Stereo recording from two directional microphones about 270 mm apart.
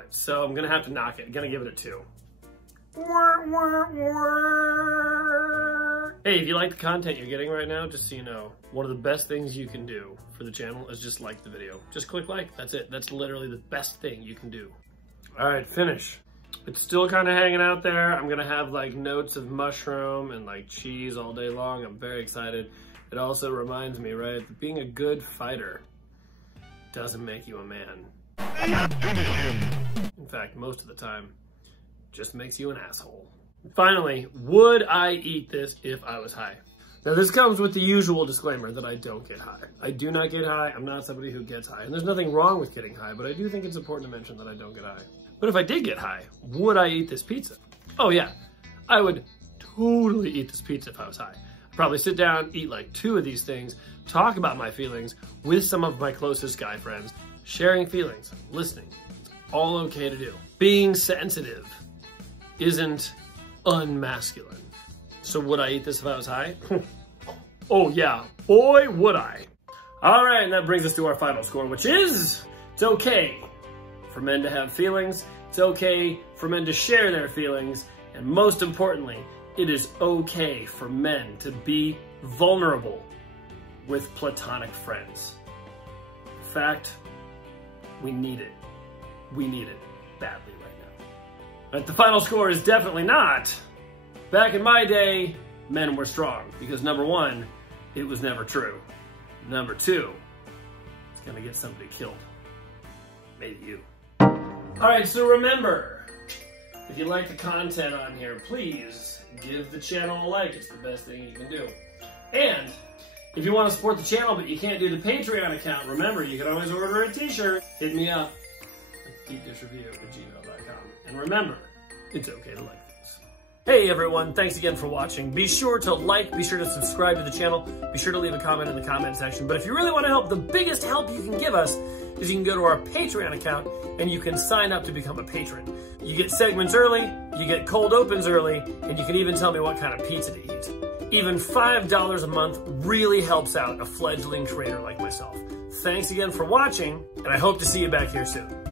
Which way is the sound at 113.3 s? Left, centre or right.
Centre.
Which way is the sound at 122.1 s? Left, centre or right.
Centre.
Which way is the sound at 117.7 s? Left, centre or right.
Centre.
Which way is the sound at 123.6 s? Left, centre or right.
Centre.